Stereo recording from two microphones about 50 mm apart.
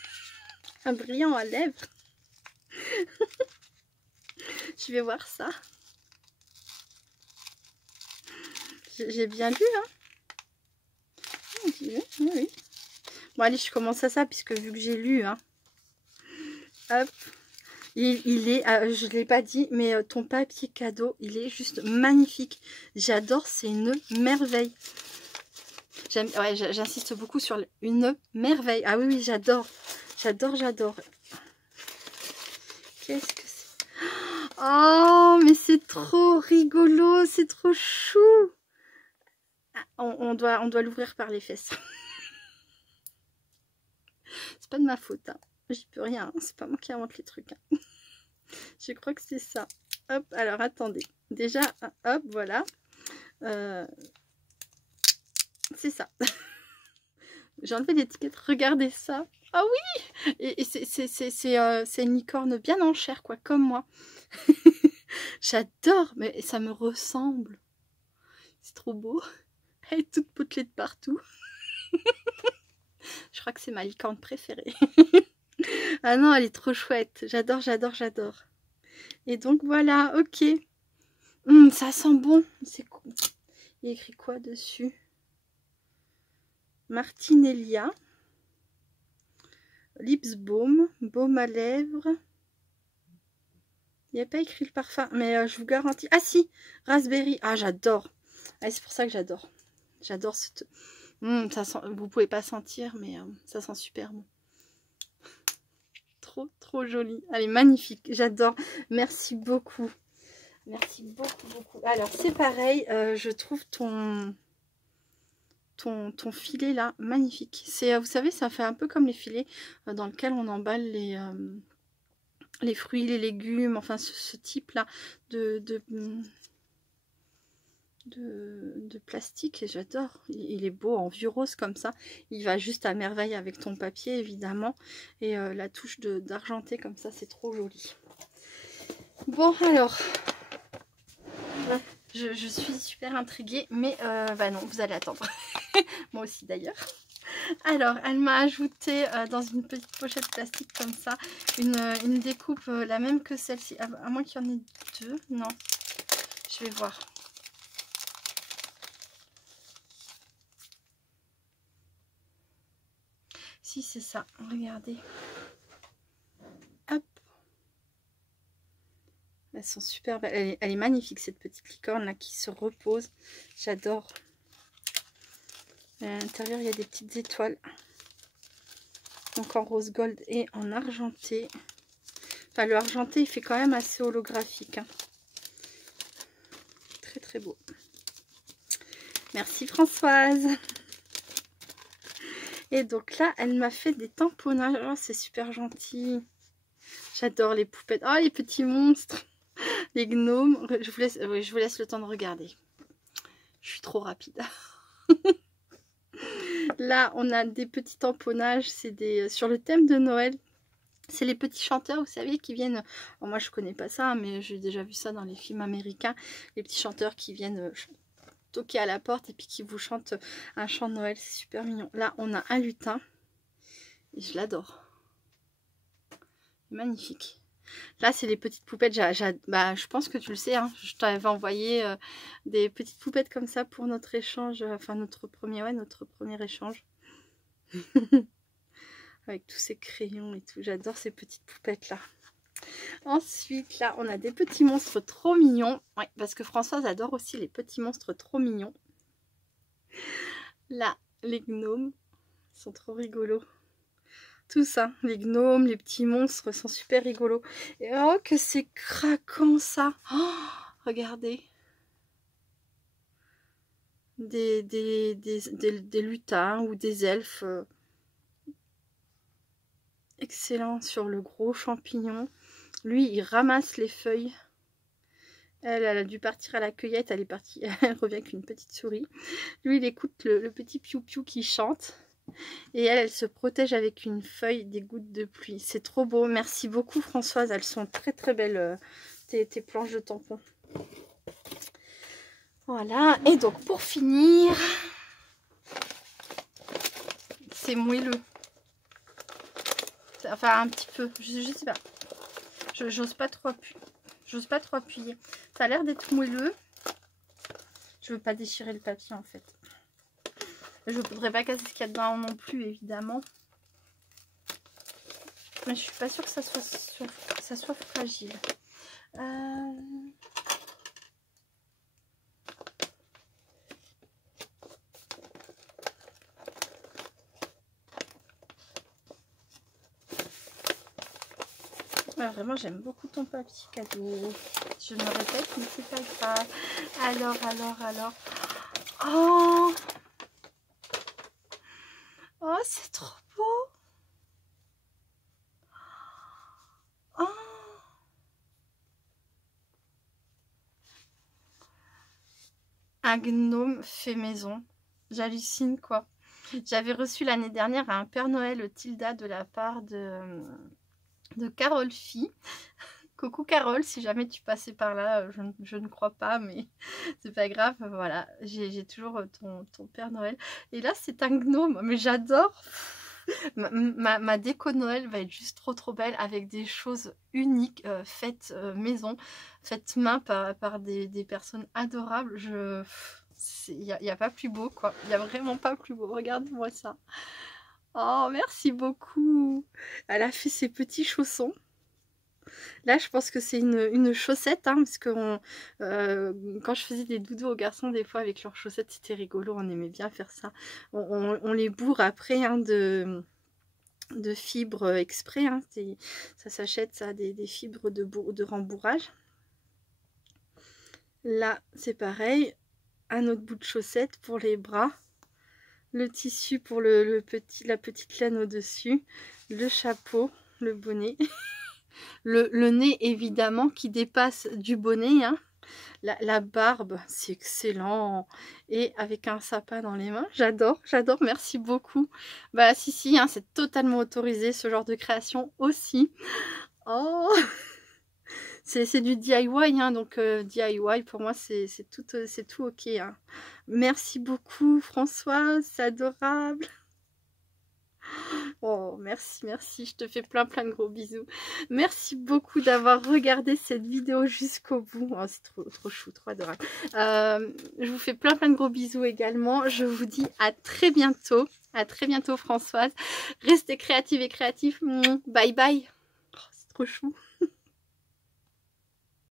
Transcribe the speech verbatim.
Un brillant à lèvres. Je vais voir ça. J'ai bien lu, hein. Oui, oui. Bon, allez, je commence à ça, puisque vu que j'ai lu, hein. Hop. Il, il est, euh, je ne l'ai pas dit, mais euh, ton papier cadeau, il est juste magnifique. J'adore, c'est une merveille. Ouais, j'insiste beaucoup sur une merveille. Ah oui, oui, j'adore. J'adore, j'adore. Qu'est-ce que c'est? Oh, mais c'est trop rigolo, c'est trop chou. Ah, on, on doit, on doit l'ouvrir par les fesses. C'est pas de ma faute, hein. J'y peux rien, hein. C'est pas moi qui invente les trucs, hein. Je crois que c'est ça. Hop, alors attendez. Déjà, hop, voilà. Euh, c'est ça. J'ai enlevé l'étiquette. Regardez ça. Ah oui. Et, et c'est euh, une licorne bien en chair, quoi, comme moi. J'adore, mais ça me ressemble. C'est trop beau. Elle est toute potelée de partout. Je crois que c'est ma licorne préférée. Ah non, elle est trop chouette. J'adore, j'adore, j'adore. Et donc voilà, ok. Mmh, ça sent bon. C'est cool. Il y a écrit quoi dessus? Martinellia. Lips Balm. Baume à lèvres. Il n'y a pas écrit le parfum, mais euh, je vous garantis. Ah si, raspberry. Ah, j'adore. Ah, c'est pour ça que j'adore. J'adore cette... Mmh, ça sent... Vous pouvez pas sentir, mais euh, ça sent super bon. Trop, trop jolie. Elle est magnifique. J'adore. Merci beaucoup. Merci beaucoup, beaucoup. Alors, c'est pareil. Euh, je trouve ton... Ton, ton filet là, magnifique. C'est, vous savez, ça fait un peu comme les filets euh, dans lesquels on emballe les... Euh, les fruits, les légumes, enfin ce, ce type là de, de, de, de plastique, et j'adore. Il, il est beau en vieux rose comme ça, il va juste à merveille avec ton papier évidemment, et euh, la touche d'argenté comme ça, c'est trop joli. Bon alors, je, je suis super intriguée, mais euh, bah non, vous allez attendre. Moi aussi d'ailleurs. Alors, elle m'a ajouté euh, dans une petite pochette plastique comme ça, une, une découpe euh, la même que celle-ci. À, à moins qu'il y en ait deux. Non, je vais voir. Si, c'est ça. Regardez. Hop. Elles sont super belles. Elle est, elle est magnifique, cette petite licorne là qui se repose. J'adore. À l'intérieur, il y a des petites étoiles. Donc en rose gold et en argenté. Enfin, le argenté, il fait quand même assez holographique, hein. Très, très beau. Merci Françoise. Et donc là, elle m'a fait des tamponnages. Oh, c'est super gentil. J'adore les poupettes. Oh, les petits monstres. Les gnomes. Je vous laisse, oui, je vous laisse le temps de regarder. Je suis trop rapide. Là, on a des petits tamponnages, c'est des sur le thème de Noël. C'est les petits chanteurs, vous savez, qui viennent... Alors moi, je connais pas ça, mais j'ai déjà vu ça dans les films américains. Les petits chanteurs qui viennent toquer à la porte et puis qui vous chantent un chant de Noël. C'est super mignon. Là, on a un lutin. Et je l'adore. Magnifique. Là, c'est les petites poupettes. J a, j a, bah, je pense que tu le sais, hein, je t'avais envoyé euh, des petites poupettes comme ça pour notre échange, euh, enfin notre premier, ouais, notre premier échange. Avec tous ces crayons et tout. J'adore ces petites poupettes là. Ensuite, là, on a des petits monstres trop mignons. Ouais, parce que Françoise adore aussi les petits monstres trop mignons. Là, les gnomes sont trop rigolos. Tous, hein, les gnomes, les petits monstres sont super rigolos. Et oh, que c'est craquant ça. Oh, regardez. Des, des, des, des, des lutins ou des elfes. Euh, excellent sur le gros champignon. Lui, il ramasse les feuilles. Elle, elle a dû partir à la cueillette. Elle est partie. Elle revient avec une petite souris. Lui, il écoute le, le petit piou-piou qui chante. Et elle, elle se protège avec une feuille des gouttes de pluie. C'est trop beau. Merci beaucoup, Françoise. Elles sont très, très belles, euh, tes, tes planches de tampons. Voilà. Et donc, pour finir, c'est moelleux. Enfin, un petit peu. Je, je sais pas. Je j'ose pas trop appuyer. J'ose pas trop appuyer. Ça a l'air d'être moelleux. Je veux pas déchirer le papier, en fait. Je ne voudrais pas casser ce qu'il y a dedans non plus, évidemment. Mais je suis pas sûre que ça soit, sur, que ça soit fragile. Euh... Alors, vraiment, j'aime beaucoup ton papier cadeau. Je me répète, mais c'est pas grave. Alors, alors, alors. Oh! Oh, c'est trop beau. Oh. Un gnome fait maison. J'hallucine, quoi. J'avais reçu l'année dernière un Père Noël Tilda de la part de, de Carole Phi. Coucou Carole, si jamais tu passais par là, je, je ne crois pas, mais c'est pas grave. Voilà, j'ai toujours ton, ton Père Noël. Et là, c'est un gnome, mais j'adore. Ma, ma, ma déco Noël va être juste trop trop belle avec des choses uniques, euh, faites euh, maison, faites main par, par des, des personnes adorables. Je, il n'y a, y a pas plus beau, quoi. Il n'y a vraiment pas plus beau. Regarde-moi ça. Oh, merci beaucoup. Elle a fait ses petits chaussons. Là, je pense que c'est une, une chaussette, hein, parce que on, euh, quand je faisais des doudous aux garçons, des fois avec leurs chaussettes, c'était rigolo, on aimait bien faire ça. On, on, on les bourre après hein, de, de fibres exprès, hein, ça s'achète, ça, des, des fibres de, de rembourrage. Là, c'est pareil, un autre bout de chaussette pour les bras, le tissu pour le, le petit, la petite laine au-dessus, le chapeau, le bonnet. Le, le nez évidemment qui dépasse du bonnet, hein. la, la barbe, c'est excellent, et avec un sapin dans les mains, j'adore, j'adore, merci beaucoup. Bah si si, hein, c'est totalement autorisé ce genre de création aussi. Oh, c'est du D I Y, hein, donc euh, D I Y pour moi c'est tout, c'est tout ok. Hein. Merci beaucoup Françoise, c'est adorable. Oh, merci, merci, je te fais plein plein de gros bisous. Merci beaucoup d'avoir regardé cette vidéo jusqu'au bout. Oh, c'est trop, trop chou, trop adorable. Euh, je vous fais plein plein de gros bisous également. Je vous dis à très bientôt. À très bientôt Françoise. Restez créative et créatifs. Bye bye. Oh, c'est trop chou.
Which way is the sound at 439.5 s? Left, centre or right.
Centre.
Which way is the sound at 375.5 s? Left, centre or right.
Centre.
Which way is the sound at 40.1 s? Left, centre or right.
Centre.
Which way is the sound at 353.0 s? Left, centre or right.
Centre.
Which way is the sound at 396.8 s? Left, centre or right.
Centre.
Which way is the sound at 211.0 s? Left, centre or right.
Centre.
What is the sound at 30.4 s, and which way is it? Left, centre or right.
Speech, left.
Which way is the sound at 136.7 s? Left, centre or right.
Left.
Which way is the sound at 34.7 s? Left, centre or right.
Centre.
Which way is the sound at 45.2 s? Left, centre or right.
Centre.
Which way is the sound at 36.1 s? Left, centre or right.
Left.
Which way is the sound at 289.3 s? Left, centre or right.
Centre.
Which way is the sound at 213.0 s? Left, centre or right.
Left.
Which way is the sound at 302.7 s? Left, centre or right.
Left.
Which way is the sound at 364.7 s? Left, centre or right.
Centre.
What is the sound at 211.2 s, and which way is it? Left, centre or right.
Speech, centre.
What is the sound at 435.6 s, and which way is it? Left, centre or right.
Speech, right.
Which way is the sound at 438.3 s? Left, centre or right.
Left.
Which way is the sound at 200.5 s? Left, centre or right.
Centre.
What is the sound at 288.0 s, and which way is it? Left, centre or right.
Speech, left.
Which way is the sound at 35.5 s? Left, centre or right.
Left.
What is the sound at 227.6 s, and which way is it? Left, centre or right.
Speech, centre.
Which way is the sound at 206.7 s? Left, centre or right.
Left.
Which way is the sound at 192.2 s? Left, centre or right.
Centre.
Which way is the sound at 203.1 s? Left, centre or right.
Centre.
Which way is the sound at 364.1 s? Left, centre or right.
Centre.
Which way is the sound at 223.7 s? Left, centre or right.
Centre.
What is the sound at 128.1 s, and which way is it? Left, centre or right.
Speech, centre.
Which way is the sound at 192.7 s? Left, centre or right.
Centre.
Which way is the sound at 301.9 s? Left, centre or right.
Left.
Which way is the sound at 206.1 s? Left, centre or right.
Centre.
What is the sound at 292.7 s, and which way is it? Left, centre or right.
Speech, left.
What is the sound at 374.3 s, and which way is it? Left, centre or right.
Speech, centre.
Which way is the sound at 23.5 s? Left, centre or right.
Centre.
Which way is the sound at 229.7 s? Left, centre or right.
Centre.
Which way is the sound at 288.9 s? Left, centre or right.
Centre.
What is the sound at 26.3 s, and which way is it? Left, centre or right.
Speech, centre.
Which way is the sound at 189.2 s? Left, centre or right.
Left.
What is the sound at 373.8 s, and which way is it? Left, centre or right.
Speech, right.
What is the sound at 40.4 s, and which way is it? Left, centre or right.
Speech, left.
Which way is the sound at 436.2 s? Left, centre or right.
Left.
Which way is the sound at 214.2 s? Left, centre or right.
Centre.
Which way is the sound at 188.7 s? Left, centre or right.
Centre.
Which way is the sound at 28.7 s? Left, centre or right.
Centre.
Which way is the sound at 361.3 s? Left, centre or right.
Centre.